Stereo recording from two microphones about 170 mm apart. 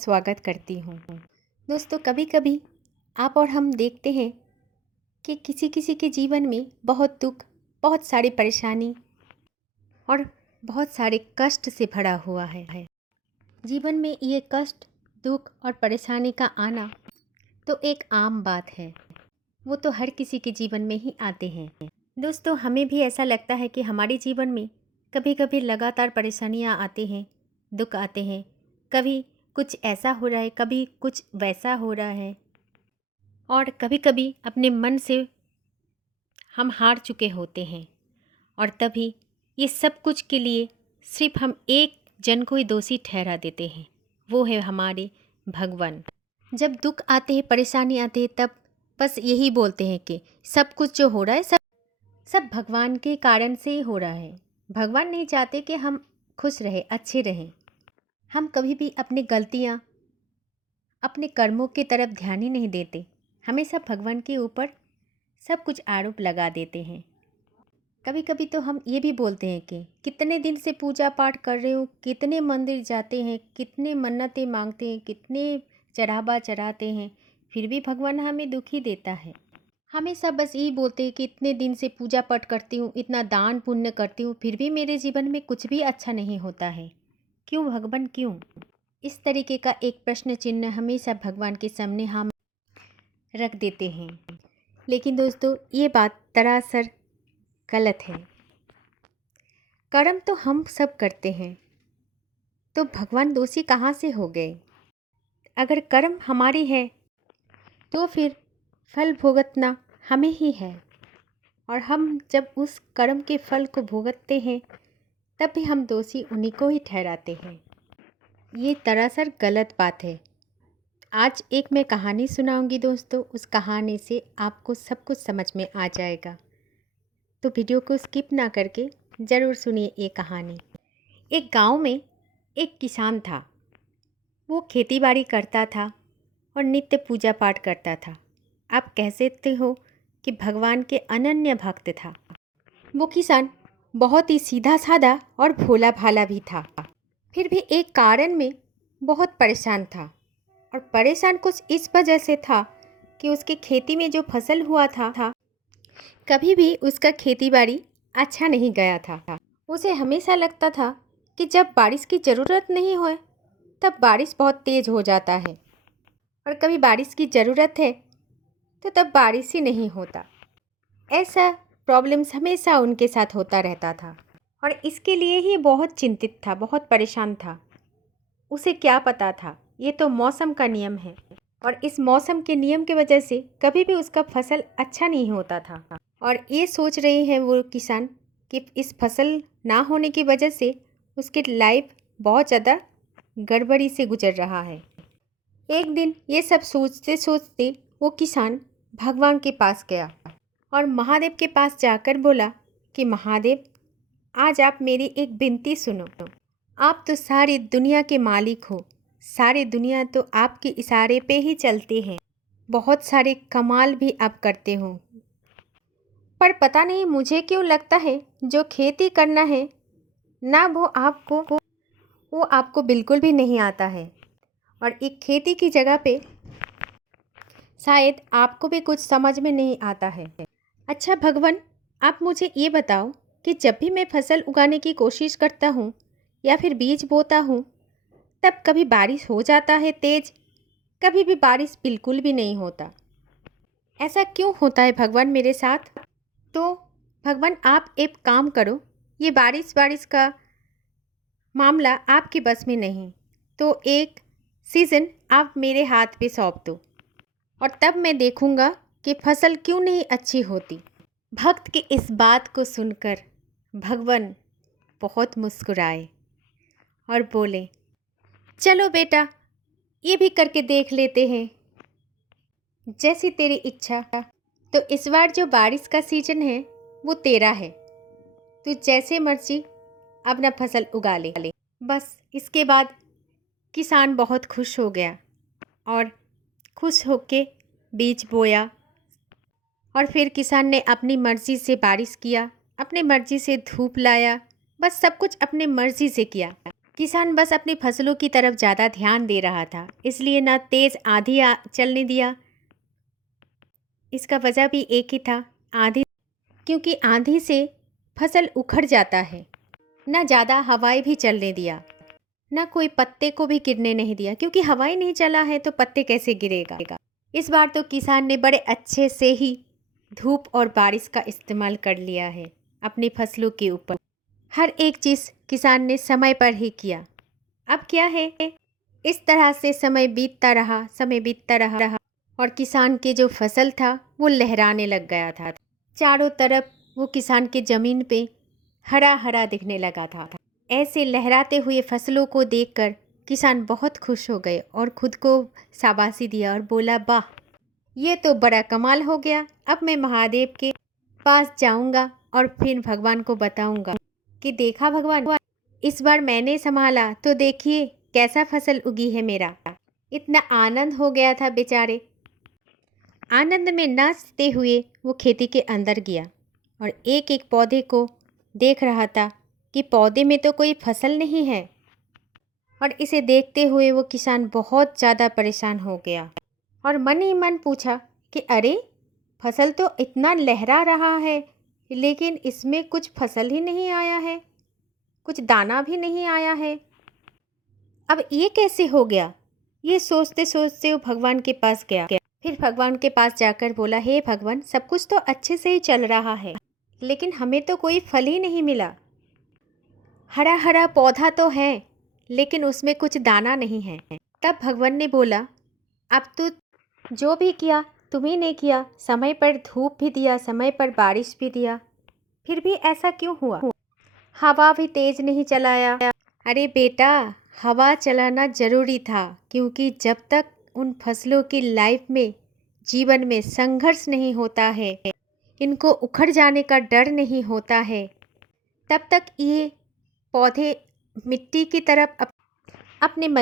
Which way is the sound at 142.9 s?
45° right (ahead or behind).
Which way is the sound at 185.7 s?
40° right (ahead or behind).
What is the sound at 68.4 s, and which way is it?
A woman's voice, 30° right (ahead or behind).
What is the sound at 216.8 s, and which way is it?
Speech, 15° right (ahead or behind).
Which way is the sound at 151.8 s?
65° right (ahead or behind).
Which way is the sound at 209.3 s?
60° right (ahead or behind).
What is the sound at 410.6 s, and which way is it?
A woman's voice, 25° right (ahead or behind).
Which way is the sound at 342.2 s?
35° right (ahead or behind).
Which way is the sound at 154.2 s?
30° right (ahead or behind).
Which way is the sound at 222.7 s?
50° right (ahead or behind).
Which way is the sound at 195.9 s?
50° right (ahead or behind).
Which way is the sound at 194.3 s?
35° right (ahead or behind).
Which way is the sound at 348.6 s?
45° right (ahead or behind).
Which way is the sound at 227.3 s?
50° right (ahead or behind).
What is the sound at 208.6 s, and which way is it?
A woman's voice, 35° right (ahead or behind).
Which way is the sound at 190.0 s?
60° right (ahead or behind).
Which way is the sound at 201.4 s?
65° right (ahead or behind).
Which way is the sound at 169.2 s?
35° right (ahead or behind).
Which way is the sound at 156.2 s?
50° right (ahead or behind).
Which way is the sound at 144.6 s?
45° right (ahead or behind).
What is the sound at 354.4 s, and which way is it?
A woman's voice, 30° right (ahead or behind).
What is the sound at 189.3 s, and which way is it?
A woman's voice, 40° right (ahead or behind).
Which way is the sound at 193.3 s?
45° right (ahead or behind).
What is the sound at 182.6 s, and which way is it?
A woman's voice, 40° right (ahead or behind).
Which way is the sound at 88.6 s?
5° right (ahead or behind).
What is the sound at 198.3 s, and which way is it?
Speech, 45° right (ahead or behind).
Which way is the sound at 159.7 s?
35° right (ahead or behind).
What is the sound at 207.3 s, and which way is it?
A woman's voice, 60° right (ahead or behind).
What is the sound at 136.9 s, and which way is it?
Speech, 30° right (ahead or behind).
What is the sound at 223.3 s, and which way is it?
A woman's voice, 30° right (ahead or behind).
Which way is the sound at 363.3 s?
55° right (ahead or behind).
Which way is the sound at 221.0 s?
35° right (ahead or behind).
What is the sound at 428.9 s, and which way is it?
A woman's voice, 35° right (ahead or behind).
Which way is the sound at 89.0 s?
30° right (ahead or behind).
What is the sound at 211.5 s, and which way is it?
A woman's voice, 30° right (ahead or behind).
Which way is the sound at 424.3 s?
40° right (ahead or behind).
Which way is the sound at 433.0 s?
25° right (ahead or behind).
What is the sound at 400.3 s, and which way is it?
A woman's voice, 30° right (ahead or behind).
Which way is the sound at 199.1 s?
35° right (ahead or behind).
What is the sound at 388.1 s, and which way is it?
A woman's voice, 30° right (ahead or behind).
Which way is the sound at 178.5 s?
25° right (ahead or behind).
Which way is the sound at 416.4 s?
45° right (ahead or behind).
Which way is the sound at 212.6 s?
55° right (ahead or behind).